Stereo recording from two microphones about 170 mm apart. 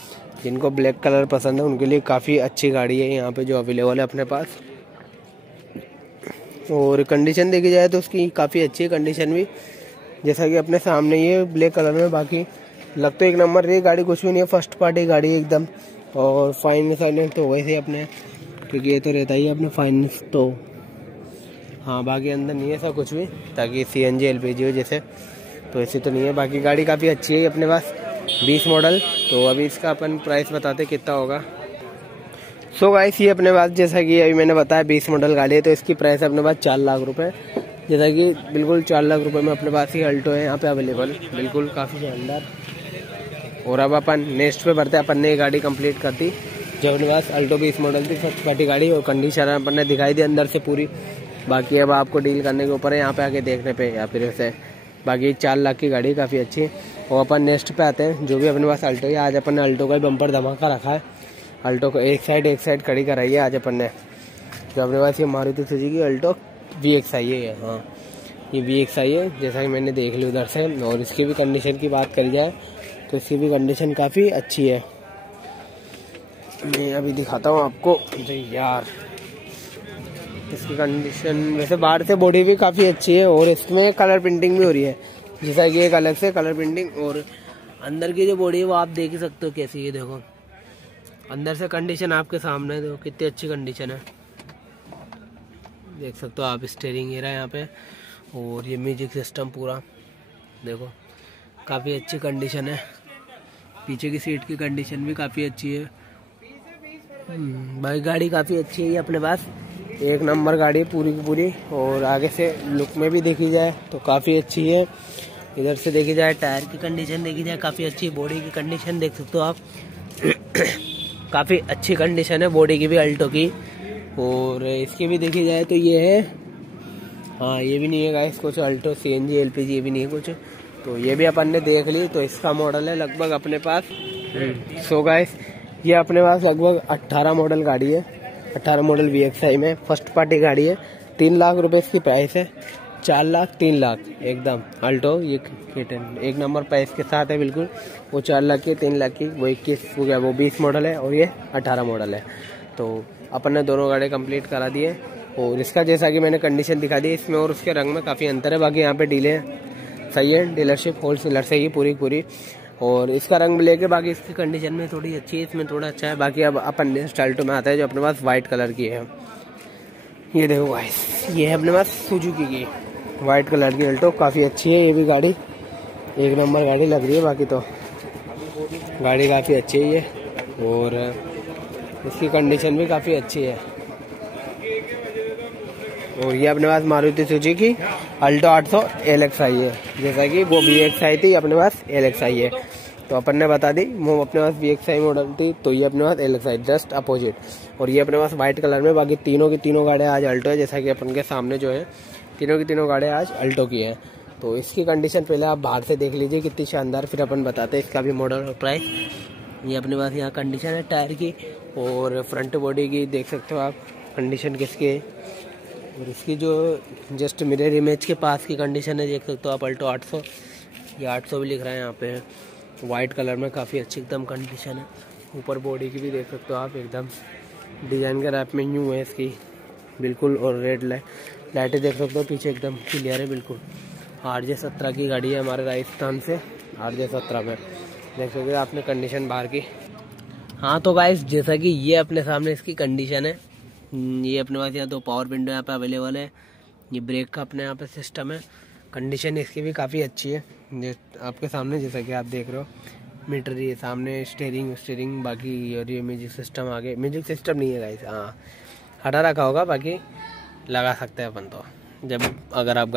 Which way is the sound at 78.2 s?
40° left (ahead or behind).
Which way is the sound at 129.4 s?
10° left (ahead or behind).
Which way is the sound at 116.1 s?
10° left (ahead or behind).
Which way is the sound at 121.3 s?
10° right (ahead or behind).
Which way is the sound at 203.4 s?
45° left (ahead or behind).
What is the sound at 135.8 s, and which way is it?
A man's voice, 10° left (ahead or behind).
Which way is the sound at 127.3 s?
50° left (ahead or behind).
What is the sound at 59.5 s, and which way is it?
Speech, 30° left (ahead or behind).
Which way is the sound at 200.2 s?
Centre (ahead or behind).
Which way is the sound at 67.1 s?
15° left (ahead or behind).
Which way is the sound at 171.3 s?
5° right (ahead or behind).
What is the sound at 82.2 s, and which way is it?
Speech, 40° left (ahead or behind).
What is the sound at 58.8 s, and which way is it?
Speech, 20° right (ahead or behind).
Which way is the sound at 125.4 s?
55° left (ahead or behind).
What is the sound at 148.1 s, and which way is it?
A man's voice, 30° left (ahead or behind).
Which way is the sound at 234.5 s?
20° left (ahead or behind).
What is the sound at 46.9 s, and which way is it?
Speech, 40° left (ahead or behind).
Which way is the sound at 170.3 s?
10° left (ahead or behind).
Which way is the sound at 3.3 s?
10° right (ahead or behind).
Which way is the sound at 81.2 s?
10° left (ahead or behind).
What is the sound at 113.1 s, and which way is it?
Speech, 25° left (ahead or behind).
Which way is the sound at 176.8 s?
25° left (ahead or behind).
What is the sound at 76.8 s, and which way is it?
Speech, 20° left (ahead or behind).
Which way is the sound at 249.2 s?
5° right (ahead or behind).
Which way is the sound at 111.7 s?
Centre (ahead or behind).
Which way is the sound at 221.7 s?
10° left (ahead or behind).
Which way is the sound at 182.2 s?
40° left (ahead or behind).